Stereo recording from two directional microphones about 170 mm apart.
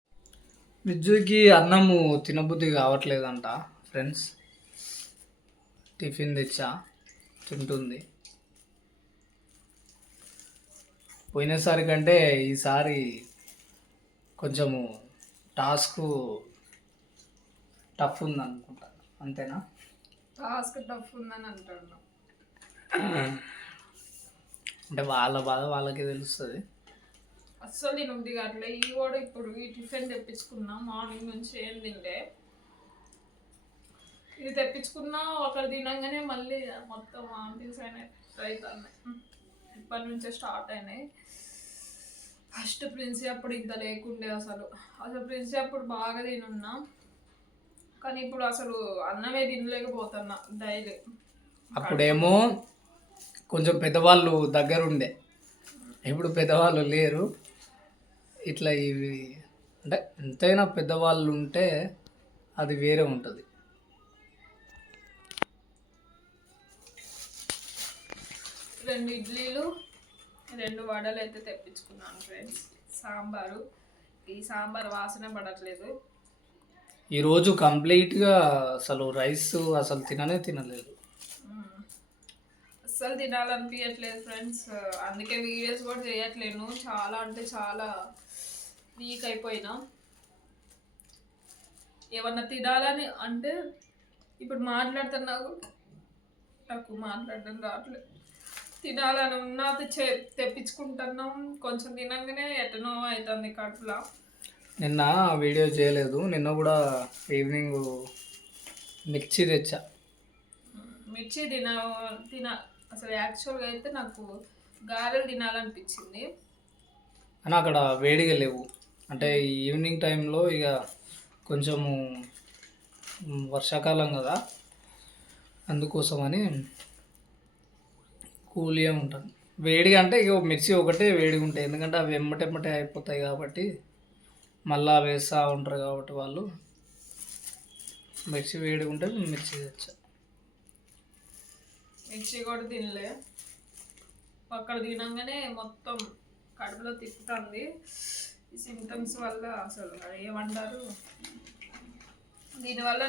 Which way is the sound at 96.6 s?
5° right (ahead or behind).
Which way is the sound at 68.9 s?
15° right (ahead or behind).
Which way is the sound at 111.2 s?
15° right (ahead or behind).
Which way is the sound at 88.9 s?
5° right (ahead or behind).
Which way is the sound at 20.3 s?
15° right (ahead or behind).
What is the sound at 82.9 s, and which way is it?
Speech, 10° right (ahead or behind).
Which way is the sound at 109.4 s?
10° left (ahead or behind).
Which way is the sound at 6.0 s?
10° left (ahead or behind).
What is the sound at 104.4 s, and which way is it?
Speech, 10° left (ahead or behind).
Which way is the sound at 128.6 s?
5° left (ahead or behind).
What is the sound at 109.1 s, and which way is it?
A woman's voice, 5° left (ahead or behind).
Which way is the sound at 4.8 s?
5° left (ahead or behind).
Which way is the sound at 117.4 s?
5° left (ahead or behind).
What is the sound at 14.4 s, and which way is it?
Speech, 5° left (ahead or behind).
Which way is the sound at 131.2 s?
5° left (ahead or behind).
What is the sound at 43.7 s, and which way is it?
Speech, 10° right (ahead or behind).